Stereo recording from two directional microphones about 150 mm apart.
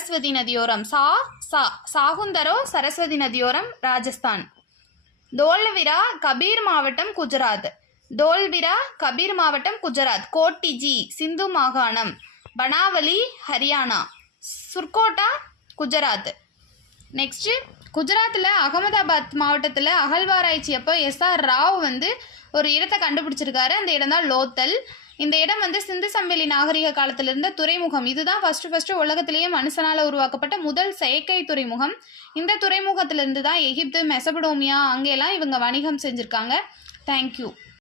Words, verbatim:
सरस्वती नदियोरम सा सा सागुंदरो सरस्वती नदियोरम राजस्थान धोलवीरा कबीर मावट्टम गुजरात धोलवीरा कबीर मावट्टम गुजरात कोटिजी सिंधु मागाणम बनावली हरियाणा सुरकोटा गुजरात नेक्स्ट குஜராத்தில் அகமதாபாத் மாவட்டத்தில் அகழ்வாராய்ச்சி அப்போ எஸ் ஆர் ராவ் வந்து ஒரு இடத்தை கண்டுபிடிச்சிருக்காரு. அந்த இடம் தான் லோத்தல். இந்த இடம் வந்து சிந்து சமவெளி நாகரிக காலத்தில் இருந்த துறைமுகம். இதுதான் ஃபஸ்ட்டு ஃபஸ்ட்டு உலகத்திலேயே மனுஷனால் உருவாக்கப்பட்ட முதல் செயற்கை துறைமுகம். இந்த துறைமுகத்திலிருந்து தான் எகிப்து மெசபடோமியா அங்கெல்லாம் இவங்க வணிகம் செஞ்சுருக்காங்க. தேங்க்யூ.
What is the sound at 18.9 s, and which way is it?
A woman's voice, 25° left (ahead or behind).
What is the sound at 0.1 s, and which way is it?
A woman's voice, 30° left (ahead or behind).